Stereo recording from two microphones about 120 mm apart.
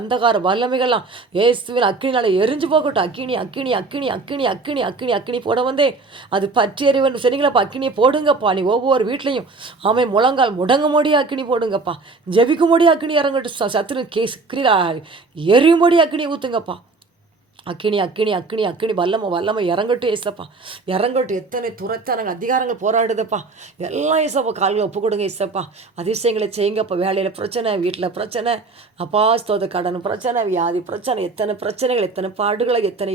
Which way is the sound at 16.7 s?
45° right (ahead or behind).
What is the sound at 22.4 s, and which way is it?
Speech, 90° right.